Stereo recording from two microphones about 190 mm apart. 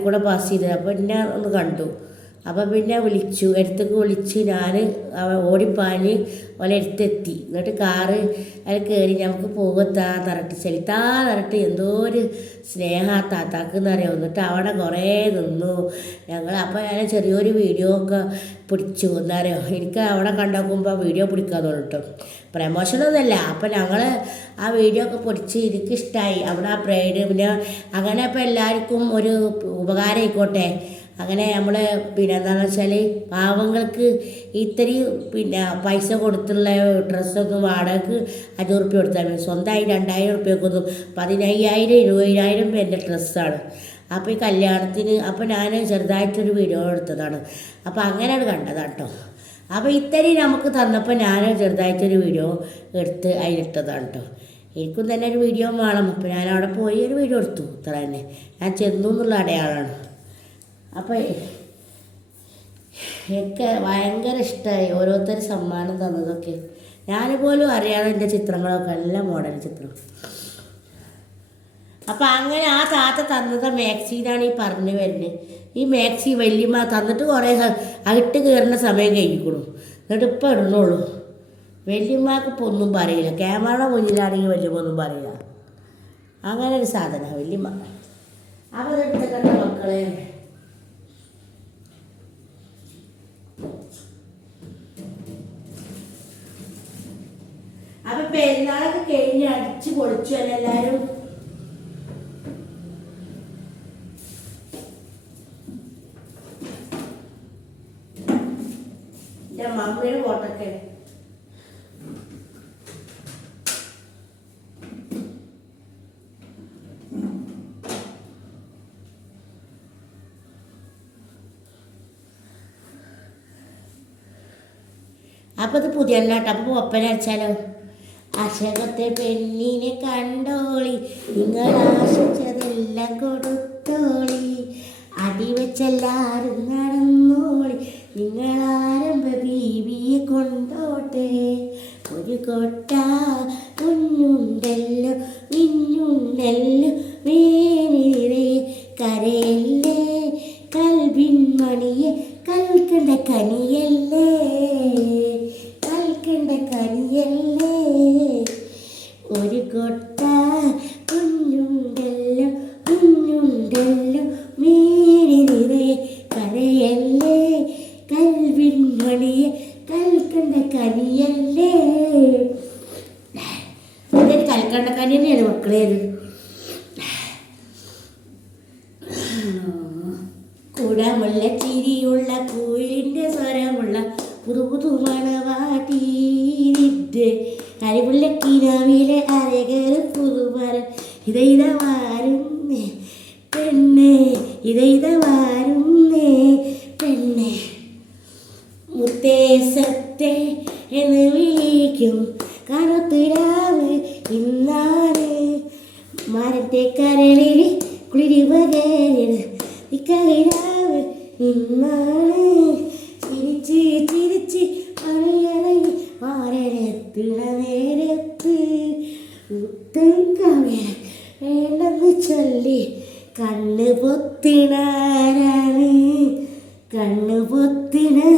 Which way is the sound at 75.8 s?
5° right (ahead or behind).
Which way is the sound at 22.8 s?
10° right (ahead or behind).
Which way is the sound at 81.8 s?
40° left (ahead or behind).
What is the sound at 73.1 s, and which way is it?
A woman's voice, 10° right (ahead or behind).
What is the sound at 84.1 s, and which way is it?
A man's voice, 15° left (ahead or behind).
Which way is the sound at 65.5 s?
30° left (ahead or behind).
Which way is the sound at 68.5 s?
15° right (ahead or behind).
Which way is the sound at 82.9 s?
10° right (ahead or behind).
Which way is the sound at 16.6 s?
10° right (ahead or behind).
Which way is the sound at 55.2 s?
5° right (ahead or behind).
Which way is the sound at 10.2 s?
10° right (ahead or behind).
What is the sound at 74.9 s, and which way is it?
Speech, 35° left (ahead or behind).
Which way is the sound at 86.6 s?
10° right (ahead or behind).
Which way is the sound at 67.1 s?
5° right (ahead or behind).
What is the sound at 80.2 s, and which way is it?
Speech, 45° left (ahead or behind).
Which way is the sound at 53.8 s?
45° left (ahead or behind).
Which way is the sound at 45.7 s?
10° right (ahead or behind).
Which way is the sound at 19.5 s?
10° right (ahead or behind).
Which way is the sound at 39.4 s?
10° right (ahead or behind).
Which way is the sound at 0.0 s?
10° right (ahead or behind).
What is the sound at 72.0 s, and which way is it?
Speech, 35° left (ahead or behind).